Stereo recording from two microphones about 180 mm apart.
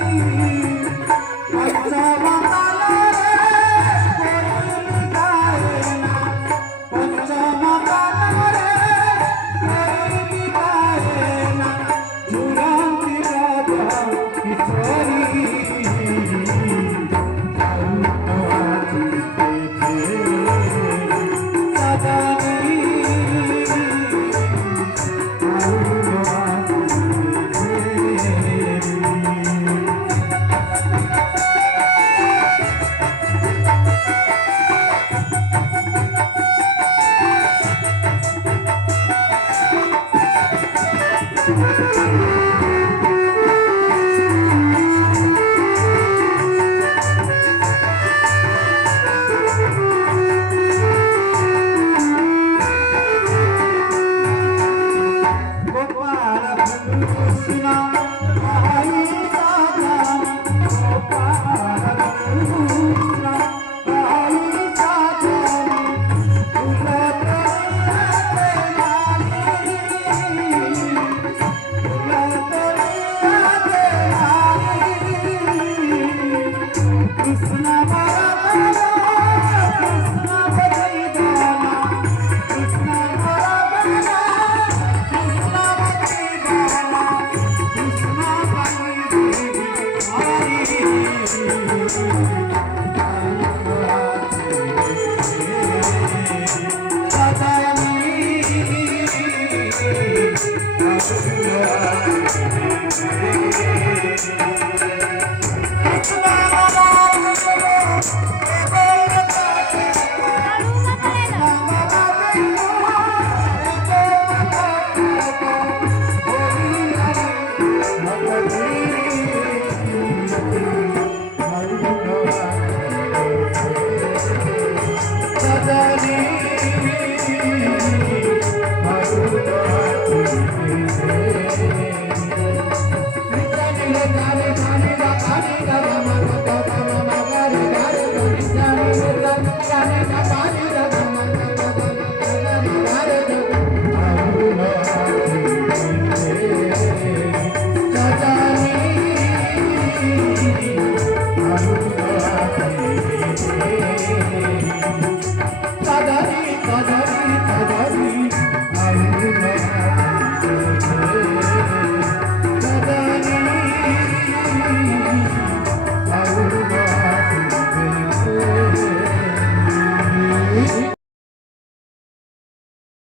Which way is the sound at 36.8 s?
30° right (ahead or behind).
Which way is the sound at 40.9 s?
35° right (ahead or behind).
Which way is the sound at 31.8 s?
35° right (ahead or behind).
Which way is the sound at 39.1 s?
35° right (ahead or behind).